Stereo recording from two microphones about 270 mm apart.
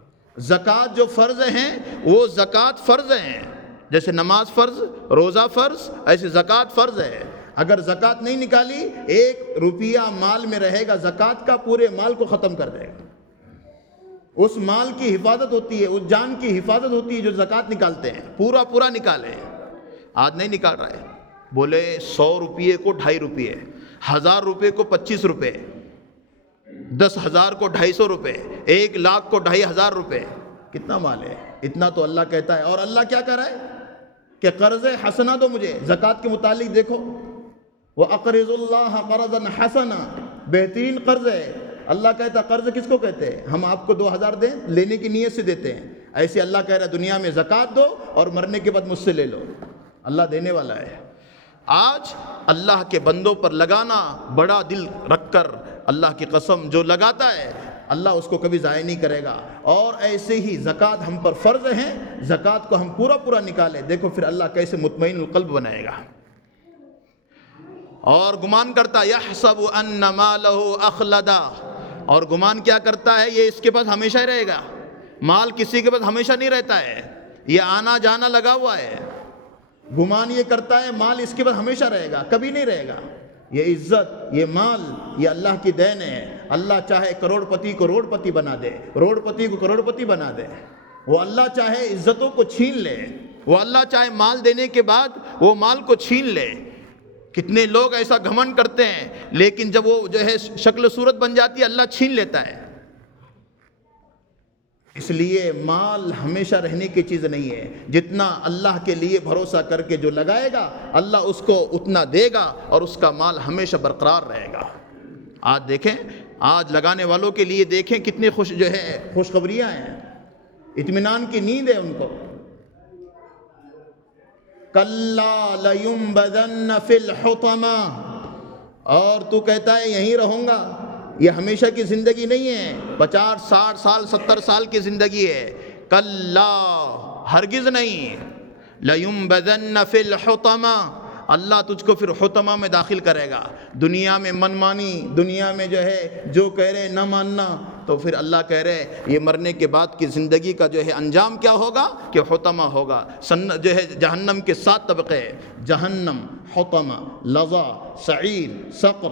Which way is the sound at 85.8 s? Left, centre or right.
Left.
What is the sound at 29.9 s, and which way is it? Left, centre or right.
A man's voice, left.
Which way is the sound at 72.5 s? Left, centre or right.
Left.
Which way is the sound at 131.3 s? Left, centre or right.
Left.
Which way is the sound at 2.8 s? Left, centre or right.
Left.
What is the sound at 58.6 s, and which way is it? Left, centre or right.
A man's voice, left.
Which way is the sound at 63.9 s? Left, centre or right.
Left.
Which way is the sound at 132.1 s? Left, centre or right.
Left.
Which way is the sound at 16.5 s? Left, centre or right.
Left.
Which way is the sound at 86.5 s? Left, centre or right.
Left.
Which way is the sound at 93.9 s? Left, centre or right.
Left.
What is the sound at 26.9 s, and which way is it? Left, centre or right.
A man's voice, left.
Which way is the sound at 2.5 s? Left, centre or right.
Left.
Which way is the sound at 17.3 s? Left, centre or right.
Left.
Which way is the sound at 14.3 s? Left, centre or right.
Left.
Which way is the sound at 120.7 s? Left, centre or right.
Left.